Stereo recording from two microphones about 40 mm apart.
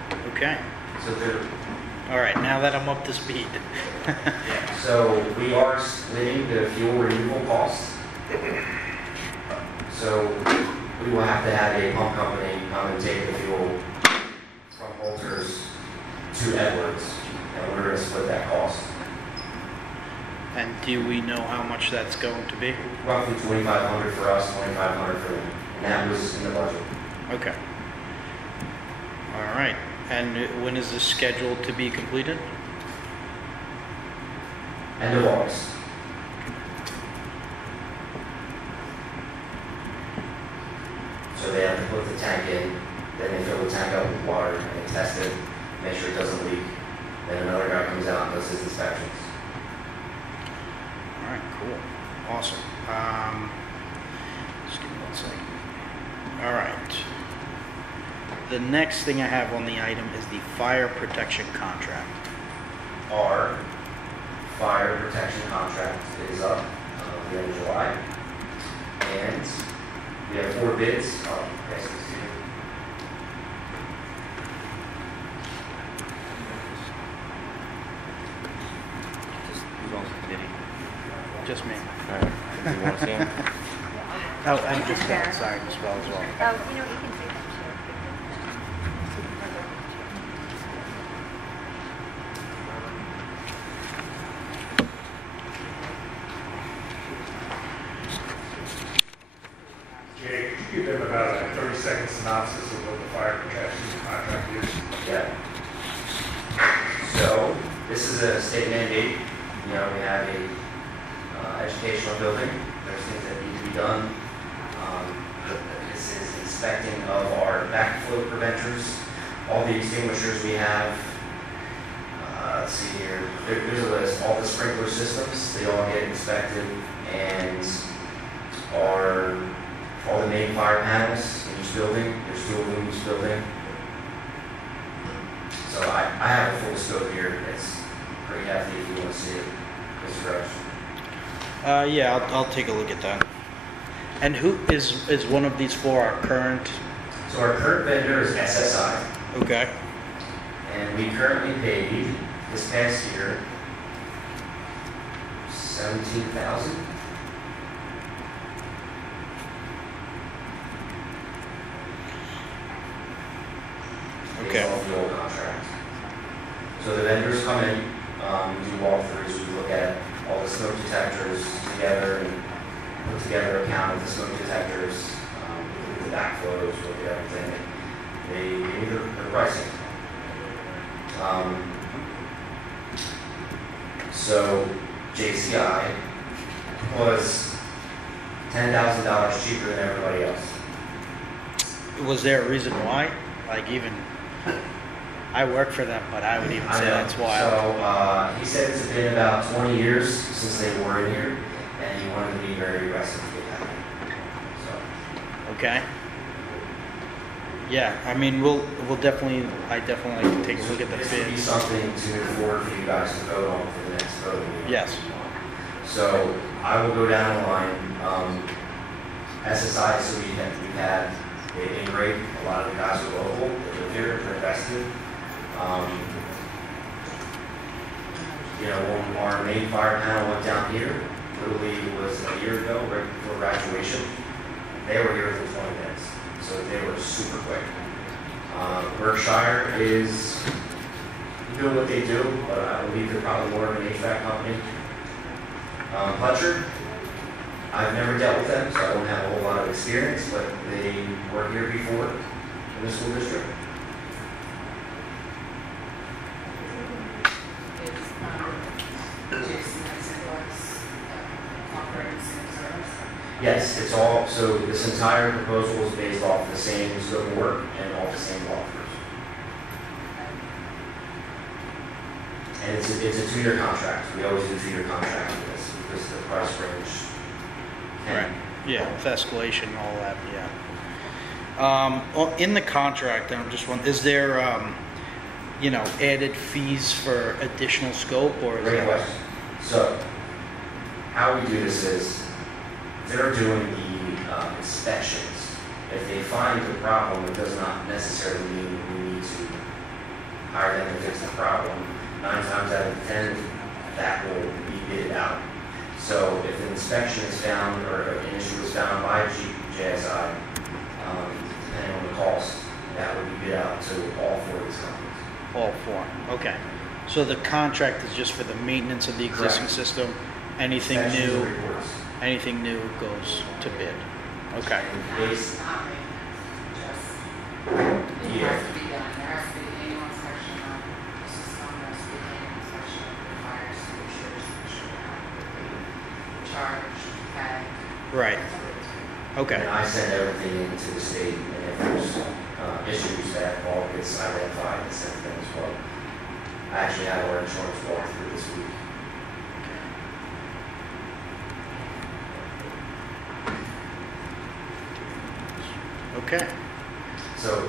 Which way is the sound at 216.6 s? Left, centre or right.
Centre.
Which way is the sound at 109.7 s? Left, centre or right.
Centre.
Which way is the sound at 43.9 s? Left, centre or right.
Centre.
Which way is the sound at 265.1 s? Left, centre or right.
Centre.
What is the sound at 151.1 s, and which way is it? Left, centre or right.
A man's voice, centre.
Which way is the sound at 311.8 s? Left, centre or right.
Centre.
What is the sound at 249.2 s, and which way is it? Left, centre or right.
A man's voice, centre.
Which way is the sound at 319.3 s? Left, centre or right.
Right.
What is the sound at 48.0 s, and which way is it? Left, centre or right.
Speech, right.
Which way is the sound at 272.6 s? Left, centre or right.
Right.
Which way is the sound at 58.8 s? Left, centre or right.
Right.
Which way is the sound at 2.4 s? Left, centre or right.
Right.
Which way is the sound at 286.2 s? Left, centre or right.
Centre.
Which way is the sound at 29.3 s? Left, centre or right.
Centre.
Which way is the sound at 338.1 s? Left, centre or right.
Centre.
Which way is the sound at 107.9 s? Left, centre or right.
Right.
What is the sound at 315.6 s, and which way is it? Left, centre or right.
A man's voice, right.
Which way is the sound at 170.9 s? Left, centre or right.
Centre.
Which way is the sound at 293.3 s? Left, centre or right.
Centre.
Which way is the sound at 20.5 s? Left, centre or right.
Centre.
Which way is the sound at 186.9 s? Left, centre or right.
Right.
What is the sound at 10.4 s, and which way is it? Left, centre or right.
Drawer open or close, centre.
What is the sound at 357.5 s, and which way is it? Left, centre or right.
Speech, right.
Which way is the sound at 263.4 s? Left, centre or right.
Right.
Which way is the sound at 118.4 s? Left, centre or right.
Right.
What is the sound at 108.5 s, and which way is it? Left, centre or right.
Speech, centre.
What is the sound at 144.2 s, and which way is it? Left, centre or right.
A man's voice, right.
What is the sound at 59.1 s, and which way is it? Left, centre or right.
A man's voice, centre.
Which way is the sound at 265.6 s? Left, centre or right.
Right.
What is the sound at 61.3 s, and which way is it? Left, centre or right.
Speech, right.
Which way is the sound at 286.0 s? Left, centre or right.
Centre.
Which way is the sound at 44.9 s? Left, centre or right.
Right.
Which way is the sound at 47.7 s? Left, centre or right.
Centre.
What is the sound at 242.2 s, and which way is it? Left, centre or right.
A man's voice, centre.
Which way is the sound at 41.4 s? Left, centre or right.
Right.